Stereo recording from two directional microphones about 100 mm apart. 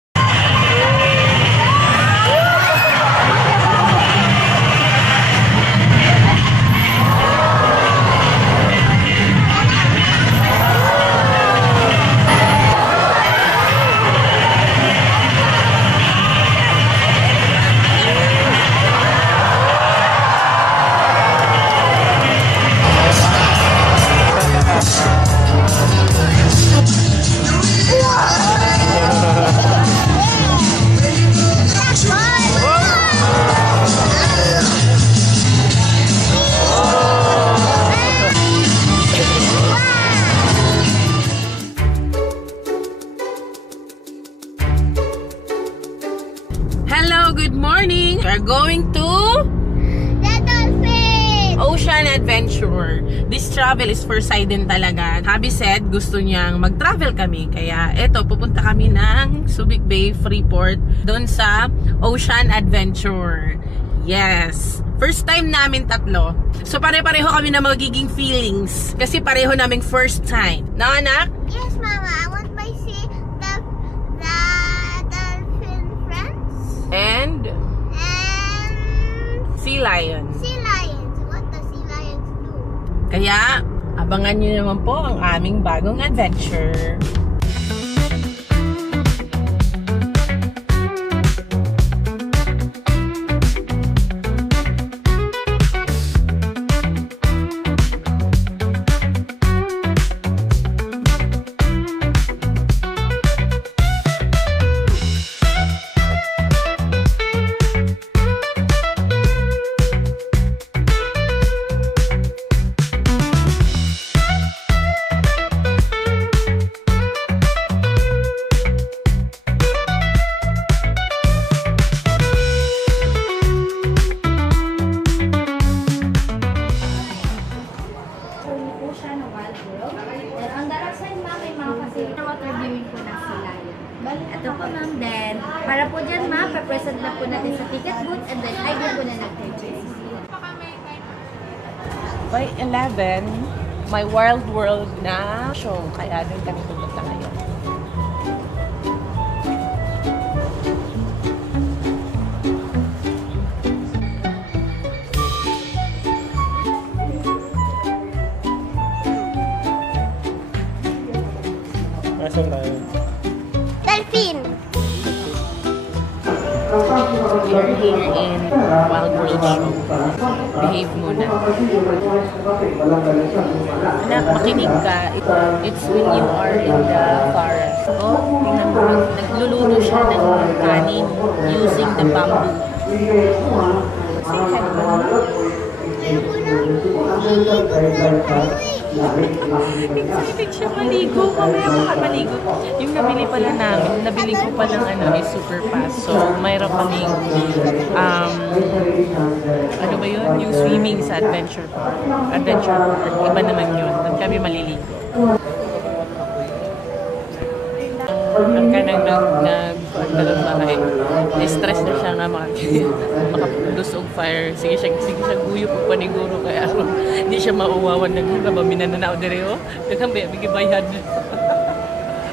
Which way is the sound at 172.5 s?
10° left (ahead or behind).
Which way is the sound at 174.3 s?
10° right (ahead or behind).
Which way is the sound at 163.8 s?
5° left (ahead or behind).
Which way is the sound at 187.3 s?
15° left (ahead or behind).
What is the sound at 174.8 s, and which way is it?
Speech, 20° right (ahead or behind).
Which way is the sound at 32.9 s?
15° left (ahead or behind).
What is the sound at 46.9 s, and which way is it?
A child's voice, centre (ahead or behind).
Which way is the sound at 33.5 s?
Centre (ahead or behind).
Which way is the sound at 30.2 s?
20° left (ahead or behind).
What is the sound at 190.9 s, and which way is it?
Speech, 10° right (ahead or behind).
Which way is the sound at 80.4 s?
5° left (ahead or behind).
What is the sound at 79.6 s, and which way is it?
Speech, 15° right (ahead or behind).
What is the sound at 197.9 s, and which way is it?
Speech, 10° right (ahead or behind).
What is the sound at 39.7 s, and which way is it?
Music, 20° left (ahead or behind).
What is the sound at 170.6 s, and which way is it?
Speech, centre (ahead or behind).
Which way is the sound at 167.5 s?
Centre (ahead or behind).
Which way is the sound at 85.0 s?
5° right (ahead or behind).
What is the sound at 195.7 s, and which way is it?
A woman's voice, 5° right (ahead or behind).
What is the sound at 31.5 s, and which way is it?
Music, 10° right (ahead or behind).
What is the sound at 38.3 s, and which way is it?
Music, 5° right (ahead or behind).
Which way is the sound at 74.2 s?
Centre (ahead or behind).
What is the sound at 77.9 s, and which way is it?
Baby cry, centre (ahead or behind).